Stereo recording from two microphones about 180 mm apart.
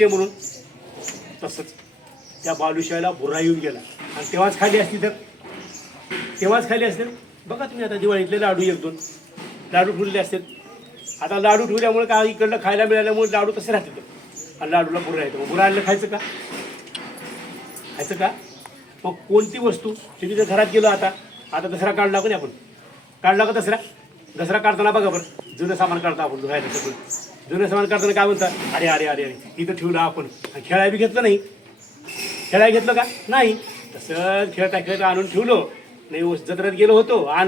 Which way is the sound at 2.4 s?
Centre (ahead or behind).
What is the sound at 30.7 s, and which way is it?
A man's voice, centre (ahead or behind).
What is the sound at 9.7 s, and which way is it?
A man's voice, centre (ahead or behind).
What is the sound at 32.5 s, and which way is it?
A man's voice, centre (ahead or behind).